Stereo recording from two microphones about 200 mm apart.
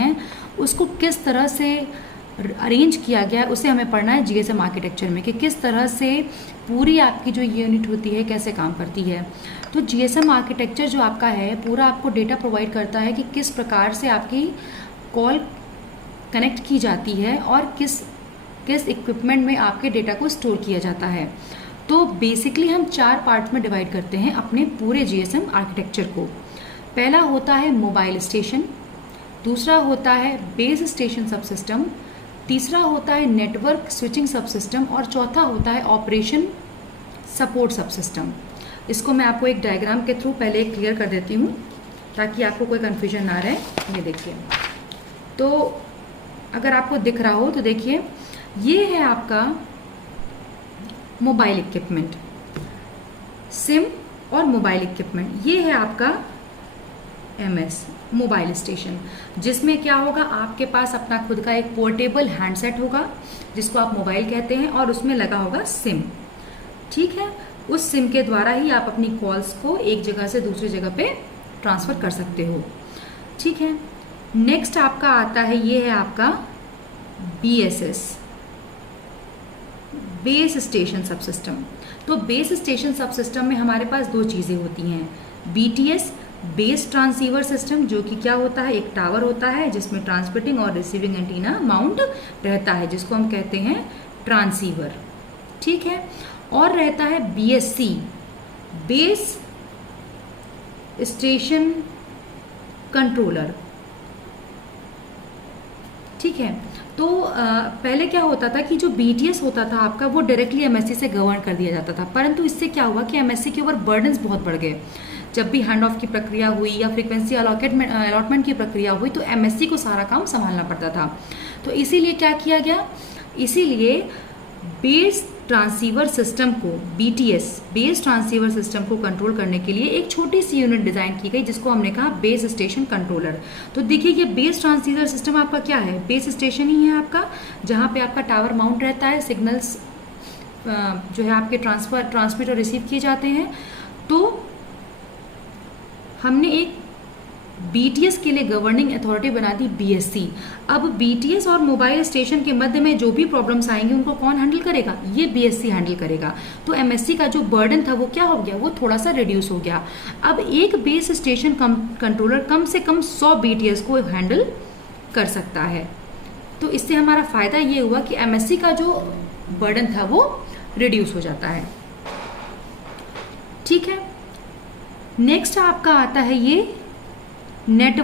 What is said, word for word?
हैं उसको किस तरह से अरेंज किया गया है, उसे हमें पढ़ना है जीएसएम आर्किटेक्चर में कि किस तरह से पूरी आपकी जो यूनिट होती है कैसे काम करती है। तो जीएसएम आर्किटेक्चर जो आपका है पूरा आपको डेटा प्रोवाइड करता है कि किस प्रकार से आपकी कॉल कनेक्ट की जाती है और किस किस इक्विपमेंट में आपके डेटा को स्टोर किया जाता है। तो बेसिकली हम चार पार्ट्स में डिवाइड करते हैं अपने पूरे जीएसएम आर्किटेक्चर को। पहला होता है मोबाइल स्टेशन, दूसरा होता है बेस स्टेशन सब सिस्टम, तीसरा होता है नेटवर्क स्विचिंग सब सिस्टम और चौथा होता है ऑपरेशन सपोर्ट सब सिस्टम। इसको मैं आपको एक डायग्राम के थ्रू पहले क्लियर कर देती हूँ ताकि आपको कोई कन्फ्यूजन ना रहे। ये देखिए, तो अगर आपको दिख रहा हो तो देखिए ये है आपका मोबाइल इक्विपमेंट, सिम और मोबाइल इक्विपमेंट। ये है आपका एमएस मोबाइल स्टेशन, जिसमें क्या होगा आपके पास अपना खुद का एक पोर्टेबल हैंडसेट होगा जिसको आप मोबाइल कहते हैं और उसमें लगा होगा सिम। ठीक है, उस सिम के द्वारा ही आप अपनी कॉल्स को एक जगह से दूसरी जगह पे ट्रांसफर कर सकते हो। ठीक है, नेक्स्ट आपका आता है, ये है आपका बीएसएस बेस स्टेशन सब सिस्टम। तो बेस स्टेशन सब सिस्टम में हमारे पास दो चीज़ें होती हैं, बीटीएस बेस ट्रांसीवर सिस्टम, जो कि क्या होता है एक टावर होता है जिसमें ट्रांसमिटिंग और रिसीविंग एंटीना माउंट रहता है जिसको हम कहते हैं ट्रांसीवर। ठीक है, और रहता है बीएससी बेस स्टेशन कंट्रोलर। ठीक है, तो आ, पहले क्या होता था कि जो बीटीएस होता था आपका वो डायरेक्टली एमएससी से गवर्न कर दिया जाता था, परंतु इससे क्या हुआ कि एमएससी के ऊपर बर्डन्स बहुत बढ़ गए। जब भी हैंड ऑफ की प्रक्रिया हुई या फ्रीक्वेंसी अलॉटमेंट अलॉटमेंट की प्रक्रिया हुई तो एमएससी को सारा काम संभालना पड़ता था। तो इसीलिए क्या किया गया, इसीलिए बेस ट्रांसीवर सिस्टम को बीटीएस बेस ट्रांसीवर सिस्टम को कंट्रोल करने के लिए एक छोटी सी यूनिट डिजाइन की गई जिसको हमने कहा बेस स्टेशन कंट्रोलर। तो देखिए ये बेस ट्रांसीवर सिस्टम आपका क्या है, बेस स्टेशन ही है आपका, जहाँ पे आपका टावर माउंट रहता है, सिग्नल्स जो है आपके ट्रांसफर ट्रांसमिट और रिसीव किए जाते हैं। तो हमने एक बीटीएस के लिए गवर्निंग अथॉरिटी बना दी बीएससी। अब बीटीएस और मोबाइल स्टेशन के मध्य में जो भी प्रॉब्लम्स आएंगे उनको कौन हैंडल करेगा, ये बीएससी हैंडल करेगा। तो एमएससी का जो बर्डन था वो क्या हो गया, वो थोड़ा सा रिड्यूस हो गया। अब एक बेस स्टेशन कंट्रोलर कम से कम सौ बीटीएस को हैंडल कर सकता है। तो इससे हमारा फायदा ये हुआ कि एमएससी का जो बर्डन था वो रिड्यूस हो जाता है। ठीक है, नेक्स्ट आपका आता है ये नेटवर्क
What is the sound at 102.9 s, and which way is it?
A woman's voice, 50° left (ahead or behind).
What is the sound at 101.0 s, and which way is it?
A woman's voice, 50° left (ahead or behind).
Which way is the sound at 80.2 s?
60° left (ahead or behind).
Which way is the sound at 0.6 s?
55° left (ahead or behind).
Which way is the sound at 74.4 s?
55° left (ahead or behind).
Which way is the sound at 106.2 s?
55° left (ahead or behind).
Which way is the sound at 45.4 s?
55° left (ahead or behind).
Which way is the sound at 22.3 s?
55° left (ahead or behind).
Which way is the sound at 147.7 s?
55° left (ahead or behind).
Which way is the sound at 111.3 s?
55° left (ahead or behind).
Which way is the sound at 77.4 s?
60° left (ahead or behind).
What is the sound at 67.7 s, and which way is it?
A woman's voice, 60° left (ahead or behind).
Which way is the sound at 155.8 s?
55° left (ahead or behind).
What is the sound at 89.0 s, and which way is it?
A woman's voice, 55° left (ahead or behind).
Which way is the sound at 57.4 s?
55° left (ahead or behind).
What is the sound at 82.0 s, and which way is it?
A woman's voice, 55° left (ahead or behind).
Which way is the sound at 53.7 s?
60° left (ahead or behind).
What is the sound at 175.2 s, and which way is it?
A woman's voice, 55° left (ahead or behind).